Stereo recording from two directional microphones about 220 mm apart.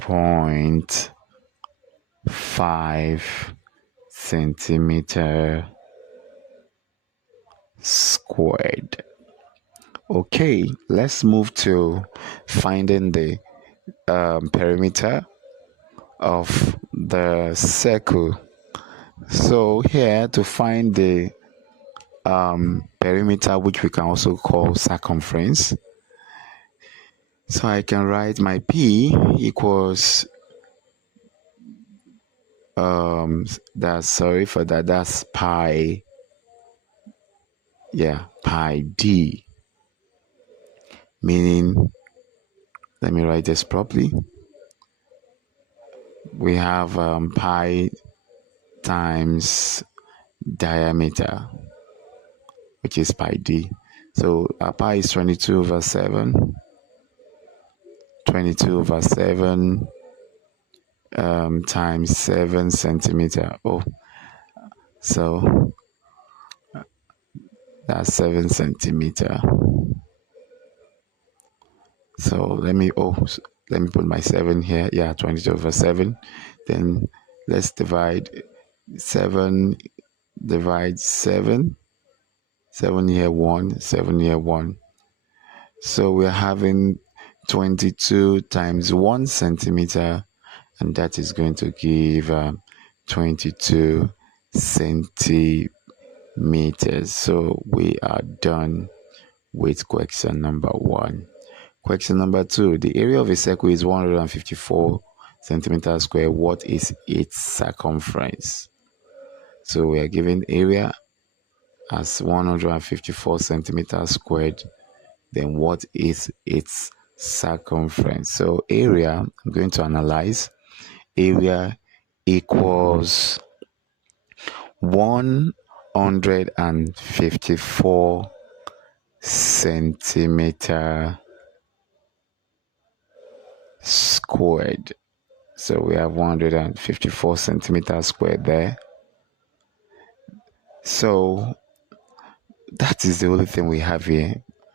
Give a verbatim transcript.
point five centimeter squared. Okay, let's move to finding the um, perimeter of the circle. So here, to find the um, perimeter, which we can also call circumference, so I can write my P equals um that's sorry for that that's pi yeah pi d, meaning, let me write this properly, we have um, pi times diameter, which is pi d. So our pi is twenty-two over seven. twenty-two over seven um, times seven centimeter. Oh, so that's seven centimeter. So let me oh let me put my seven here. Yeah, twenty-two over seven. Then let's divide seven. Divide seven. Seven here one. Seven here one. So we're having twenty-two times one centimeter, and that is going to give um, twenty-two centimeters. So we are done with question number one. Question number two, the area of a circle is one hundred fifty-four centimeters square. What is its circumference? So we are given area as one hundred fifty-four centimeters squared. Then what is its circumference? So area, I'm going to analyze. Area equals one hundred fifty-four centimeter squared. So we have one hundred fifty-four centimeters squared there. So that is the only thing we have here.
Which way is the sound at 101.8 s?
50° right (ahead or behind).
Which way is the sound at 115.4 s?
45° right (ahead or behind).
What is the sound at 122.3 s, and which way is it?
Speech, 45° right (ahead or behind).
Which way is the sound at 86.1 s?
50° right (ahead or behind).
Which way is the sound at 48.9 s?
45° right (ahead or behind).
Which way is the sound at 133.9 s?
50° right (ahead or behind).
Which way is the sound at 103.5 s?
45° right (ahead or behind).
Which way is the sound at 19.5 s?
50° right (ahead or behind).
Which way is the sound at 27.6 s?
50° right (ahead or behind).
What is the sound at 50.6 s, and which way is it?
Speech, 45° right (ahead or behind).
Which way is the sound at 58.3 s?
50° right (ahead or behind).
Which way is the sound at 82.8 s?
50° right (ahead or behind).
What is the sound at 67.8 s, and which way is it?
Speech, 50° right (ahead or behind).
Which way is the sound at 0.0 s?
45° right (ahead or behind).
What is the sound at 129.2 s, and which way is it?
Speech, 50° right (ahead or behind).